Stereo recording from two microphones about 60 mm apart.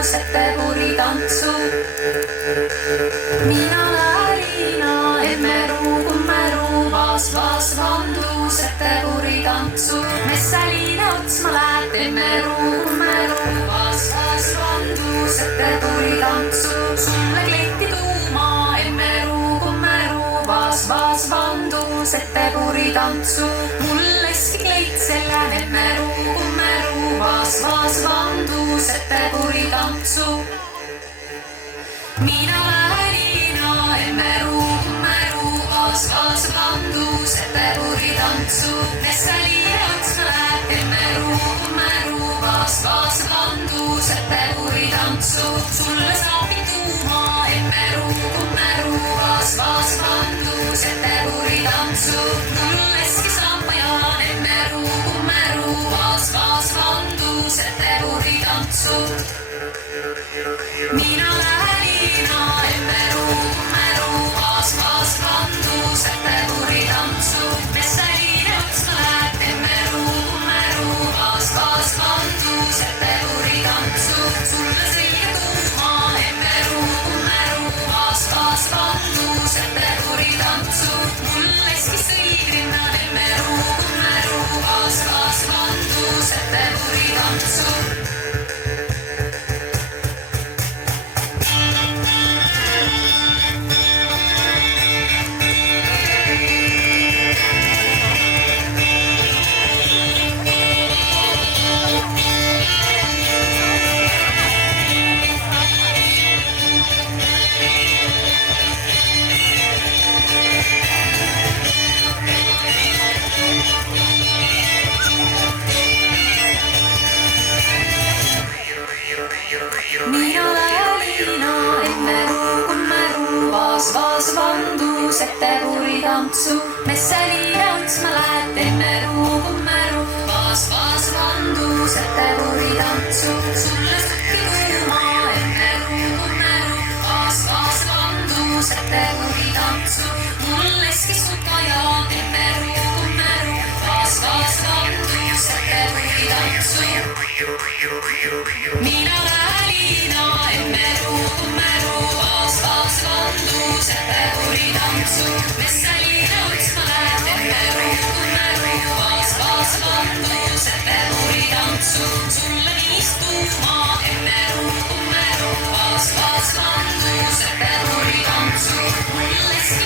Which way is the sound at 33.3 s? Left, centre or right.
Right.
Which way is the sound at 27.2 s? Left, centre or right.
Right.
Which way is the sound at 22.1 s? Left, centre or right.
Right.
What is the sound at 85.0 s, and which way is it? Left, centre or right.
Music, right.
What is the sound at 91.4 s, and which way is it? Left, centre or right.
Music, right.